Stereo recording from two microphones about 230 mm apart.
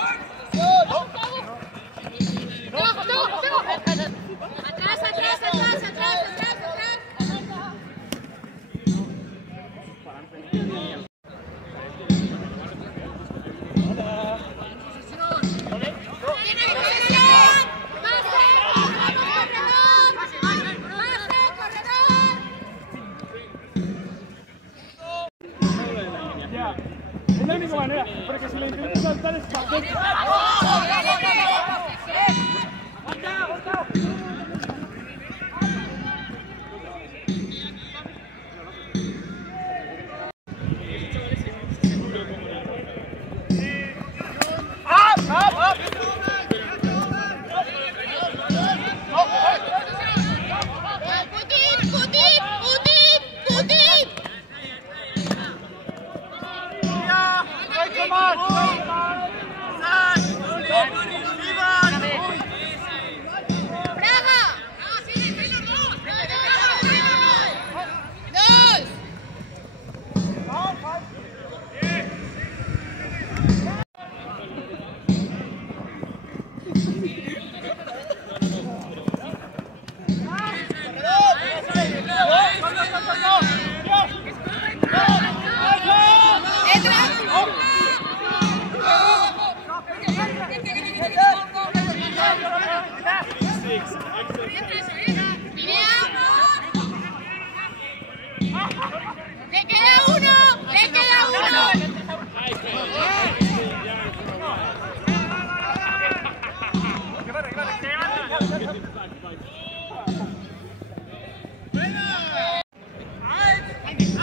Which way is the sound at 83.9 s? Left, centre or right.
Right.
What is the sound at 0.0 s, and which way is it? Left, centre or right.
Run, left.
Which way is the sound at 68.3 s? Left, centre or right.
Right.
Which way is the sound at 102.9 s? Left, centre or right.
Left.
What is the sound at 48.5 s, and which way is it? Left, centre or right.
Basketball bounce, left.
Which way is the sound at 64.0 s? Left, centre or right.
Right.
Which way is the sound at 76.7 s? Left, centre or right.
Left.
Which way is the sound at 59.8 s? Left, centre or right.
Centre.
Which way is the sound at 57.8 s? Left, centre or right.
Centre.